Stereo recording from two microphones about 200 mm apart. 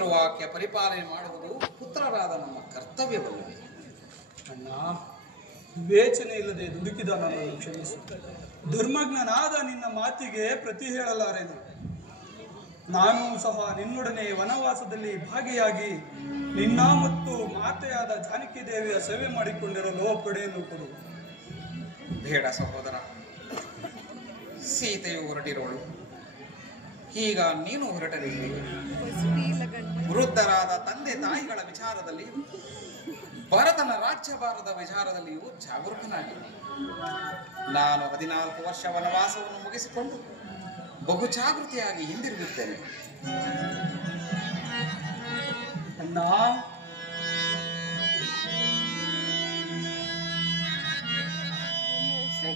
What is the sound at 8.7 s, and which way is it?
A man's voice, 55° right (ahead or behind).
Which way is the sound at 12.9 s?
70° right (ahead or behind).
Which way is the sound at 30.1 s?
65° right (ahead or behind).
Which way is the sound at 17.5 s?
70° right (ahead or behind).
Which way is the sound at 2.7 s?
55° right (ahead or behind).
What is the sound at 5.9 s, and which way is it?
A man's voice, 55° right (ahead or behind).